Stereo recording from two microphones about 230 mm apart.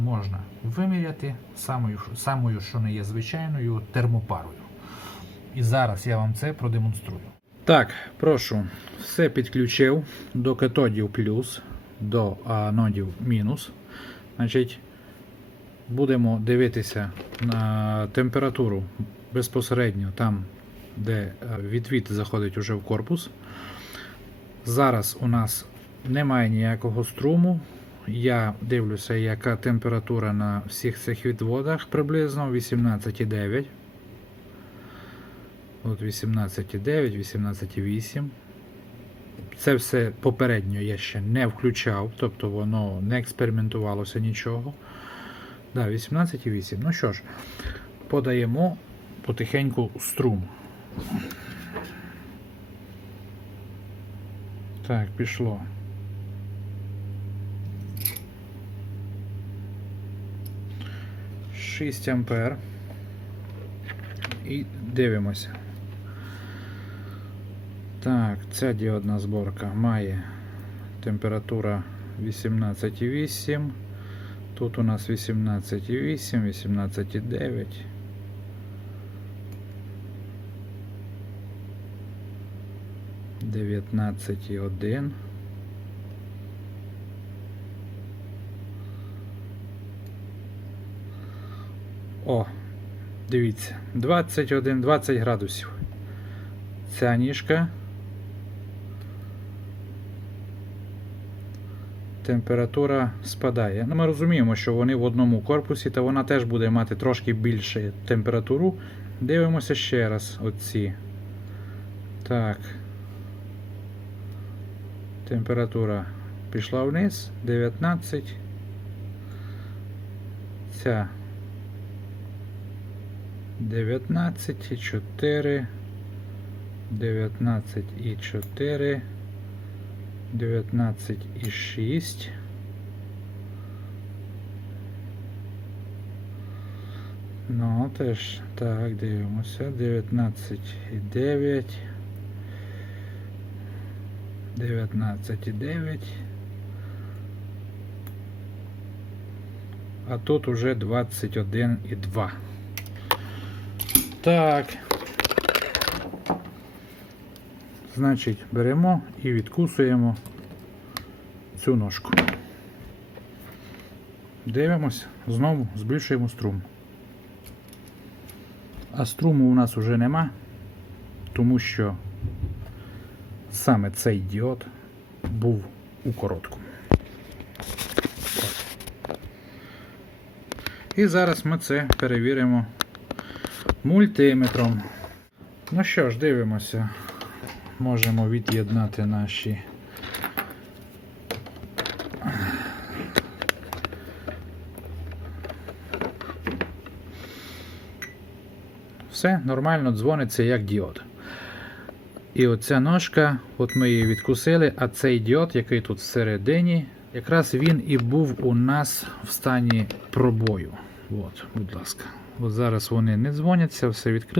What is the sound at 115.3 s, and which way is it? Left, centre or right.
Speech, centre.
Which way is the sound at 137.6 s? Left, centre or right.
Centre.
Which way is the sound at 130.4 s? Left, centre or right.
Centre.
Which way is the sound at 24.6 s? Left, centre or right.
Centre.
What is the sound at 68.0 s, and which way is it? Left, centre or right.
Speech, centre.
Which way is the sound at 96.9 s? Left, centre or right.
Centre.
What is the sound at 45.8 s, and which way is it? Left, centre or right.
Speech, centre.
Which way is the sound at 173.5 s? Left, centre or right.
Centre.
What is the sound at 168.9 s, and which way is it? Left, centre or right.
Speech, centre.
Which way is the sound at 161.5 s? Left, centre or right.
Centre.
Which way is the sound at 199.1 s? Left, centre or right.
Centre.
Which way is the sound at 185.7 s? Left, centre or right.
Centre.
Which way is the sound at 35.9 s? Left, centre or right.
Centre.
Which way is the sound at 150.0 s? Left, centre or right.
Centre.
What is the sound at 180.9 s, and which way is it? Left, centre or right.
Speech, centre.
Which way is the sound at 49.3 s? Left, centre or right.
Centre.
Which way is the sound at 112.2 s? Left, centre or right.
Centre.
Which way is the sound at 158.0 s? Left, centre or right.
Centre.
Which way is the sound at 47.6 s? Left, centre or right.
Centre.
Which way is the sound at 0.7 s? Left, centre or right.
Centre.